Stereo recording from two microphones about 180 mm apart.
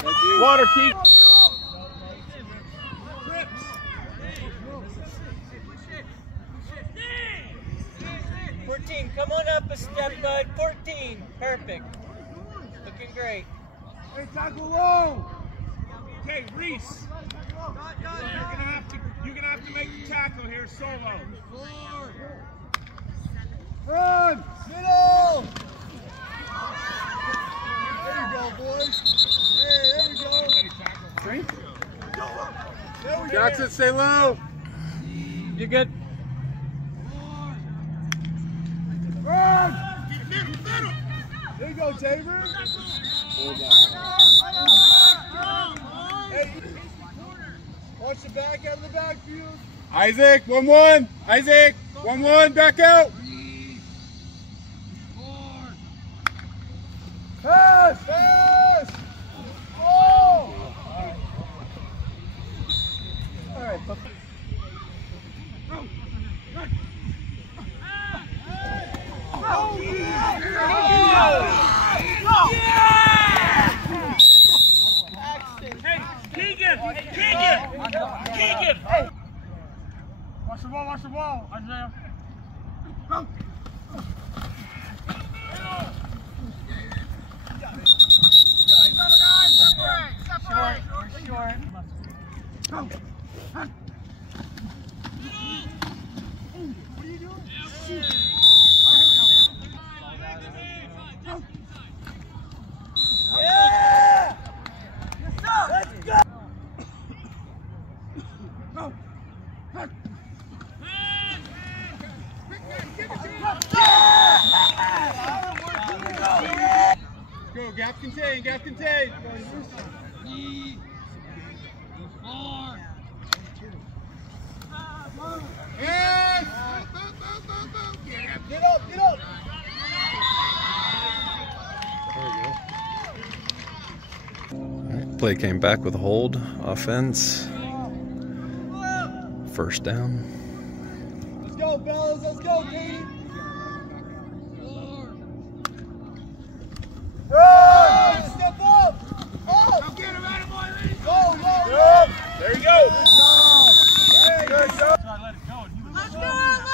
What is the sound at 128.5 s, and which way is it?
Vehicle, 60° left (ahead or behind).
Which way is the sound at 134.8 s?
5° right (ahead or behind).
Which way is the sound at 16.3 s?
55° left (ahead or behind).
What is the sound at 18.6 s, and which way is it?
Speech, 55° left (ahead or behind).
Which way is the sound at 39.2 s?
50° left (ahead or behind).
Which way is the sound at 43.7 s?
30° right (ahead or behind).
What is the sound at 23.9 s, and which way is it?
Rowboat, 50° left (ahead or behind).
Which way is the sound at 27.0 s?
5° right (ahead or behind).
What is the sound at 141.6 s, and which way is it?
Speech, 55° left (ahead or behind).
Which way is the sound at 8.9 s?
85° right.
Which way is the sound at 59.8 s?
50° left (ahead or behind).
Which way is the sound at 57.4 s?
60° left (ahead or behind).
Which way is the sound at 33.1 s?
55° left (ahead or behind).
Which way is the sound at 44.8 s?
35° right (ahead or behind).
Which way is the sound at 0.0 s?
15° left (ahead or behind).